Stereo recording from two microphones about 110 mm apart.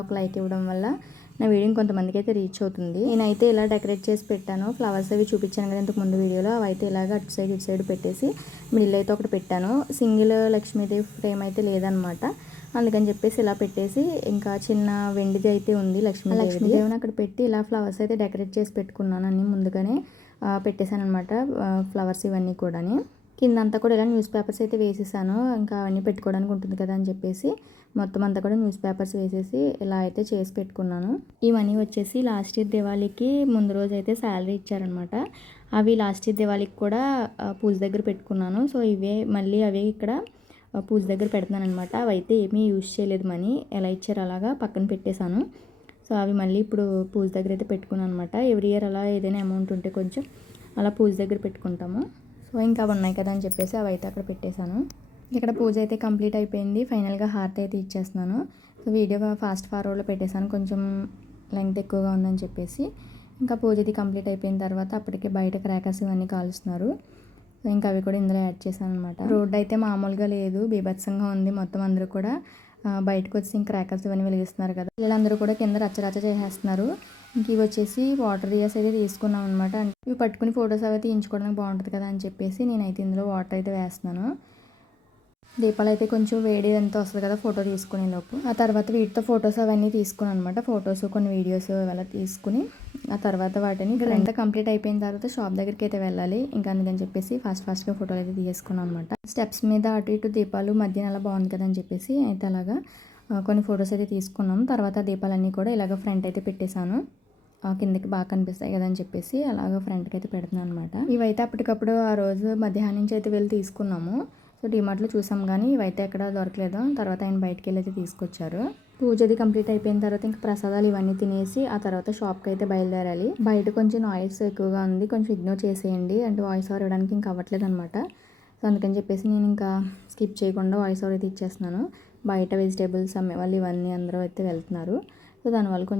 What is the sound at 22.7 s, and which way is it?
Speech, 25° left (ahead or behind).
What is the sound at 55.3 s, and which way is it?
Speech, 30° left (ahead or behind).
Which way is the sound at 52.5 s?
30° left (ahead or behind).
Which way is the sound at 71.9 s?
25° left (ahead or behind).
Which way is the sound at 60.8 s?
15° left (ahead or behind).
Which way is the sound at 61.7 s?
35° left (ahead or behind).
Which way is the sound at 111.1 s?
25° left (ahead or behind).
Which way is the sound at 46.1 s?
20° left (ahead or behind).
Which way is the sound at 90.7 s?
20° left (ahead or behind).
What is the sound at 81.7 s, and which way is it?
Speech, 30° left (ahead or behind).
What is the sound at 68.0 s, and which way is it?
Speech, 35° left (ahead or behind).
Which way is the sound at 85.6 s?
35° left (ahead or behind).